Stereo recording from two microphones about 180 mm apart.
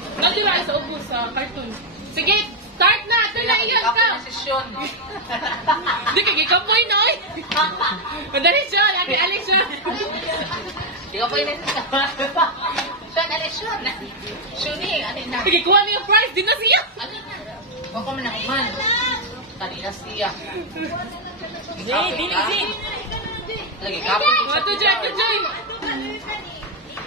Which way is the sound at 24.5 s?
65° right (ahead or behind).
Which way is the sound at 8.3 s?
65° right (ahead or behind).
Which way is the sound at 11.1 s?
5° left (ahead or behind).